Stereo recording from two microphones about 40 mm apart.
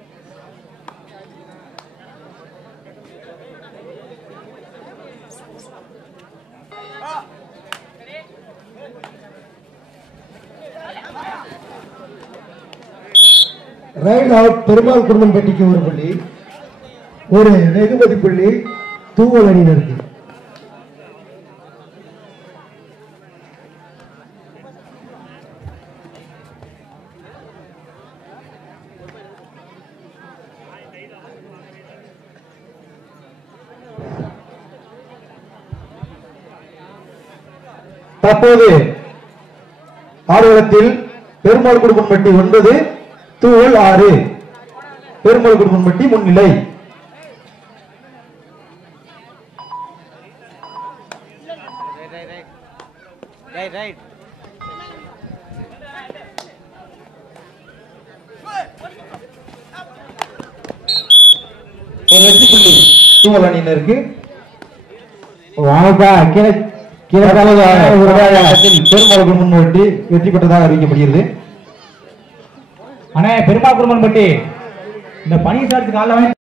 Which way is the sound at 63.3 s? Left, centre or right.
Centre.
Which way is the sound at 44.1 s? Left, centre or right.
Centre.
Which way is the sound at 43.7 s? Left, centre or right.
Centre.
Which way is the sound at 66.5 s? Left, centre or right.
Right.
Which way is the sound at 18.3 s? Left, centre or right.
Centre.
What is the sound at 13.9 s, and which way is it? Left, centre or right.
A man's voice, centre.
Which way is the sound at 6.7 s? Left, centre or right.
Centre.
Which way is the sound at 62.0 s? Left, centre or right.
Left.